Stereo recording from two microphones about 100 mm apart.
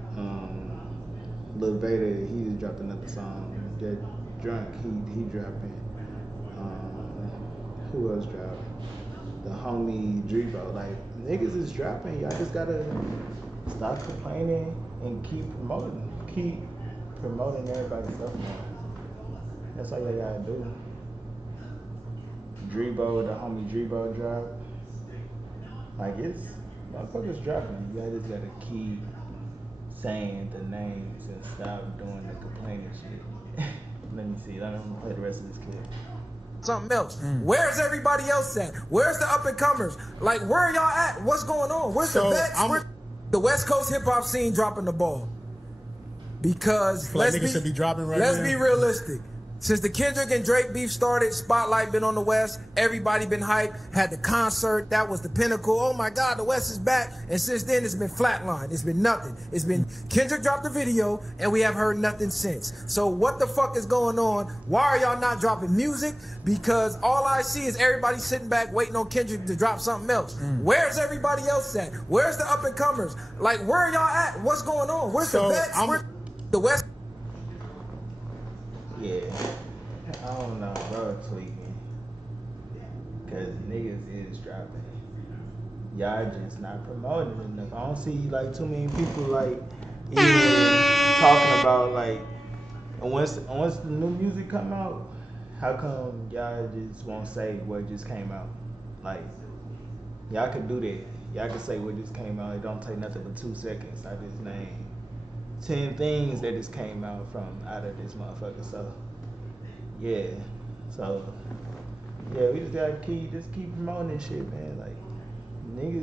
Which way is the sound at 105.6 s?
5° right (ahead or behind).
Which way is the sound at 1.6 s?
5° right (ahead or behind).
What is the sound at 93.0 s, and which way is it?
A man's voice, centre (ahead or behind).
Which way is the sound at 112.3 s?
10° right (ahead or behind).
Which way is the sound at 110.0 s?
10° right (ahead or behind).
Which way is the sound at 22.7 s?
15° right (ahead or behind).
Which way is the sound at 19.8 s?
15° right (ahead or behind).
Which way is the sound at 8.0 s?
5° right (ahead or behind).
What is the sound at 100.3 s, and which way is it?
A man's voice, 10° right (ahead or behind).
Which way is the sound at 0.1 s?
5° right (ahead or behind).